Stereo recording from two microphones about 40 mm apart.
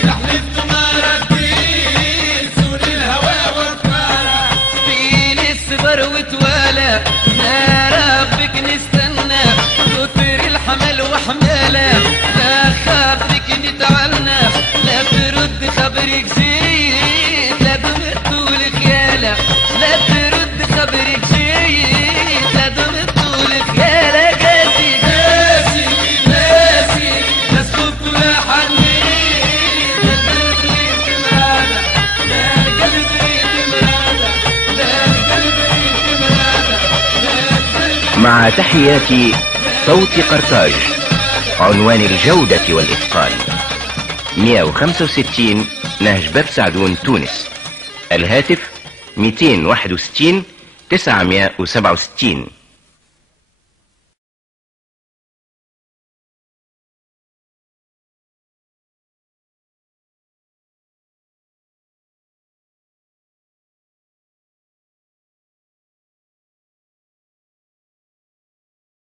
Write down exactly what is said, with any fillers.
مع تحيات صوت قرطاج، عنوان الجودة والإتقان، مئة وخمسة وستين نهج باب سعدون تونس. الهاتف مئتين وواحد وستين تسعمئة وسبعة وستين.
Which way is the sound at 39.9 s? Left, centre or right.
Left.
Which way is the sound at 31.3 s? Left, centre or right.
Left.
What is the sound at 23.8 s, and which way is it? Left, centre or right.
Music, left.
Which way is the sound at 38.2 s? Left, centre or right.
Left.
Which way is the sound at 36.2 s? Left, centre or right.
Left.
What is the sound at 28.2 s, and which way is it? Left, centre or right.
Music, left.